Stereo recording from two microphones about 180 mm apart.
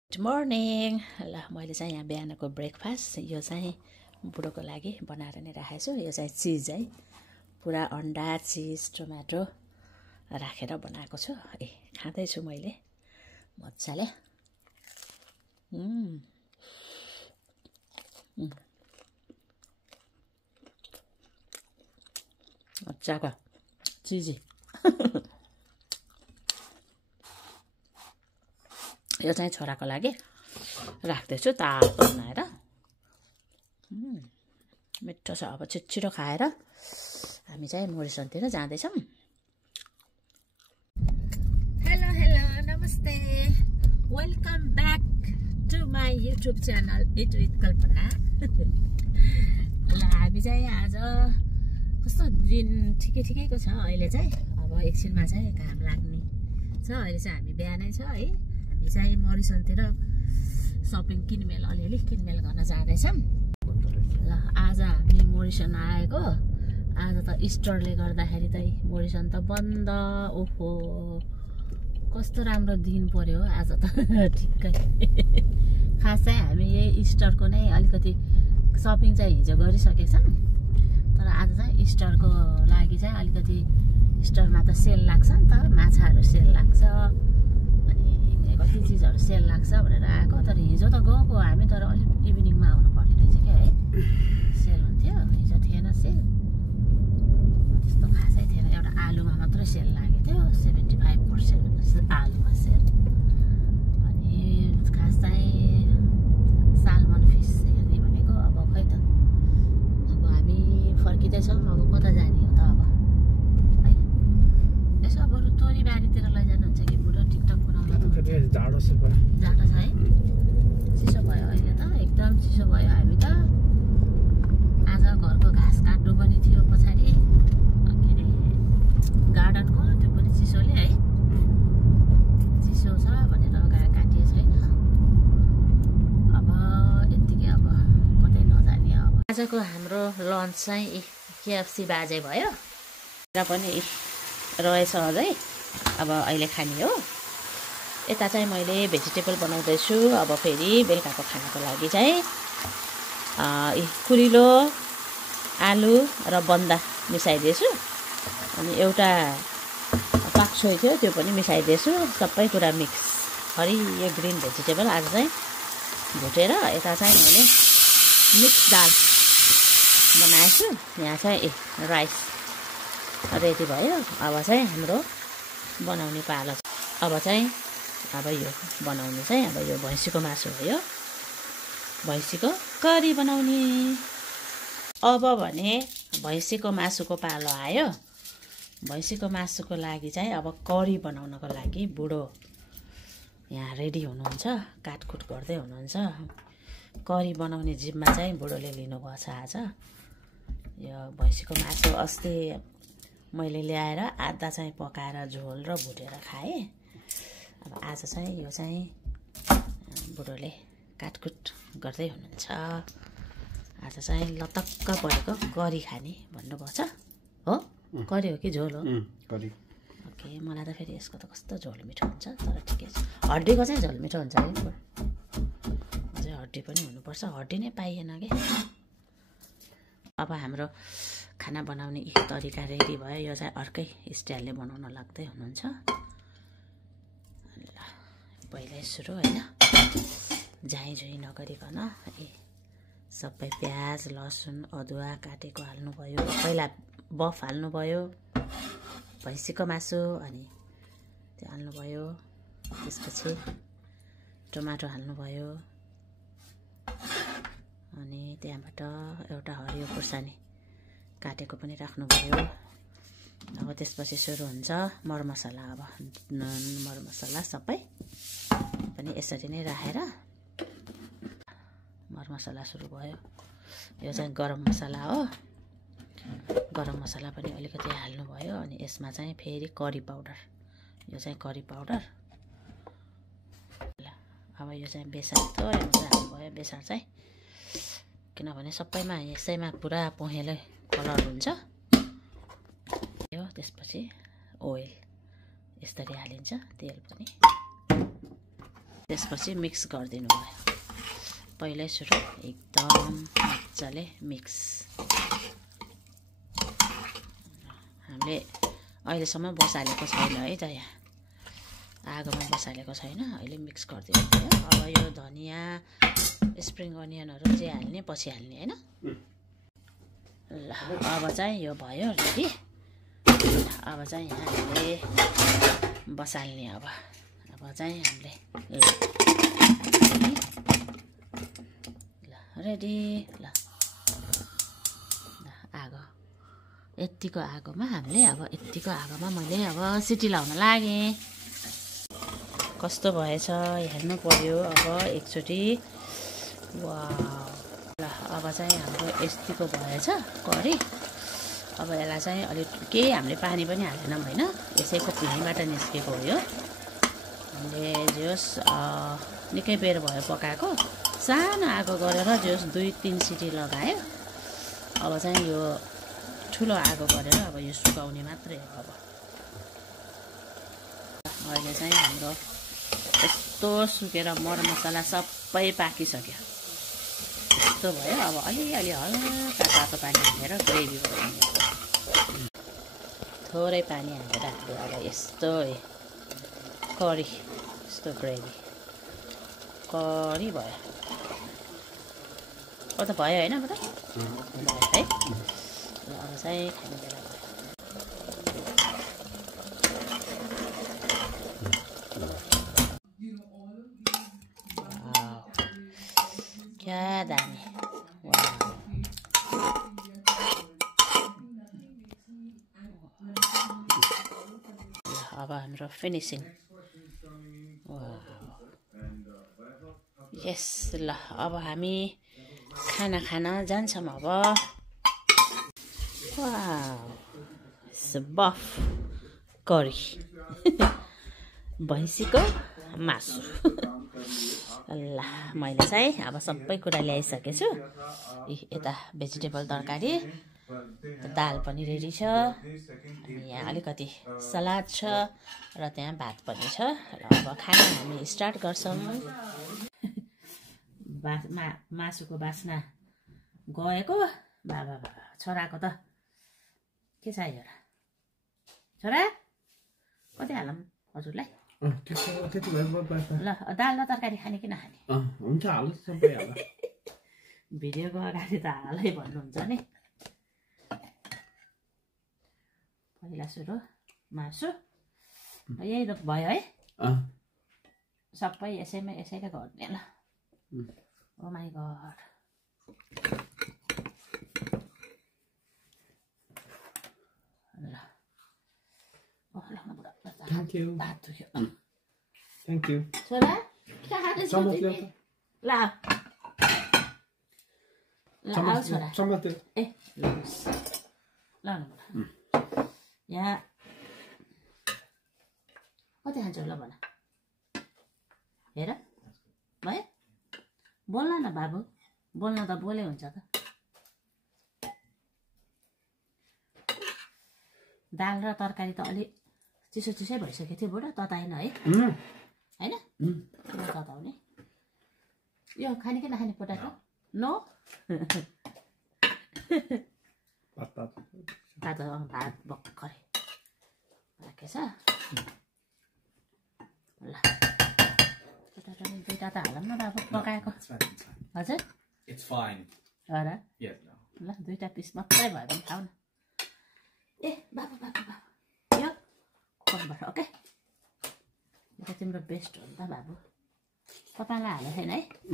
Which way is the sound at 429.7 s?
5° left (ahead or behind).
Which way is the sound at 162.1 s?
5° left (ahead or behind).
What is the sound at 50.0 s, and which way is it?
Speech, 10° right (ahead or behind).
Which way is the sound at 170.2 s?
10° left (ahead or behind).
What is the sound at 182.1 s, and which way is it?
Speech, centre (ahead or behind).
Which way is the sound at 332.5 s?
Centre (ahead or behind).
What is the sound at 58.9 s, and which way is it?
Speech, 15° right (ahead or behind).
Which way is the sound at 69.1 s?
5° right (ahead or behind).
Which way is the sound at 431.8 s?
10° left (ahead or behind).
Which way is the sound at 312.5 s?
Centre (ahead or behind).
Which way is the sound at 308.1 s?
5° right (ahead or behind).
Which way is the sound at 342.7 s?
Centre (ahead or behind).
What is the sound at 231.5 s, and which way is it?
Dishes, 5° right (ahead or behind).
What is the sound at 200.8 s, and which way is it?
Speech, 5° right (ahead or behind).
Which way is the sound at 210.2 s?
5° right (ahead or behind).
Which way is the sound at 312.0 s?
Centre (ahead or behind).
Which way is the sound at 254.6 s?
15° right (ahead or behind).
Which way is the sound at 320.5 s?
5° left (ahead or behind).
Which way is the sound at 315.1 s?
Centre (ahead or behind).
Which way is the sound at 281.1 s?
5° right (ahead or behind).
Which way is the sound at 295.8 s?
10° right (ahead or behind).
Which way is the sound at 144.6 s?
Centre (ahead or behind).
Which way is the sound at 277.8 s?
5° right (ahead or behind).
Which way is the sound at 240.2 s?
10° right (ahead or behind).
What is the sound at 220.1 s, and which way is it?
Speech, 5° left (ahead or behind).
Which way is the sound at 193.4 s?
5° right (ahead or behind).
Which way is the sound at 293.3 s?
10° right (ahead or behind).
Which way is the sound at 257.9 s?
10° right (ahead or behind).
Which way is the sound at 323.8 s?
5° left (ahead or behind).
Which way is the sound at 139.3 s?
Centre (ahead or behind).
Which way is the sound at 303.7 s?
5° right (ahead or behind).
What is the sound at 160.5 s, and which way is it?
Speech, 20° left (ahead or behind).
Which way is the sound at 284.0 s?
10° right (ahead or behind).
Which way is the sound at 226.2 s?
Centre (ahead or behind).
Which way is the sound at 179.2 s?
5° left (ahead or behind).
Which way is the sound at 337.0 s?
5° right (ahead or behind).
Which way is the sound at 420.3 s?
Centre (ahead or behind).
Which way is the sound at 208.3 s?
15° right (ahead or behind).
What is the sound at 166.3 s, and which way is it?
Speech, 5° left (ahead or behind).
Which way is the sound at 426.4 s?
10° left (ahead or behind).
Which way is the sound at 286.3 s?
5° right (ahead or behind).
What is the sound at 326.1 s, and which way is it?
A woman's voice, centre (ahead or behind).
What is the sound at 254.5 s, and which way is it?
Dishes, 15° right (ahead or behind).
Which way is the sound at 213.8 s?
5° left (ahead or behind).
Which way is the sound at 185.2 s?
Centre (ahead or behind).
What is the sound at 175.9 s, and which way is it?
Speech, centre (ahead or behind).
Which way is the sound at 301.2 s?
5° right (ahead or behind).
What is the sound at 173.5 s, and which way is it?
Speech, 15° left (ahead or behind).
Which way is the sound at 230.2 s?
5° right (ahead or behind).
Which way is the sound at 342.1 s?
20° right (ahead or behind).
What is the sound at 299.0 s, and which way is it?
Speech, 5° right (ahead or behind).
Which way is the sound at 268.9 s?
10° right (ahead or behind).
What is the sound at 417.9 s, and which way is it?
Speech, 5° left (ahead or behind).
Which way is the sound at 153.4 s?
Centre (ahead or behind).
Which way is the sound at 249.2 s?
15° right (ahead or behind).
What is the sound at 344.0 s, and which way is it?
Cutlery, 5° left (ahead or behind).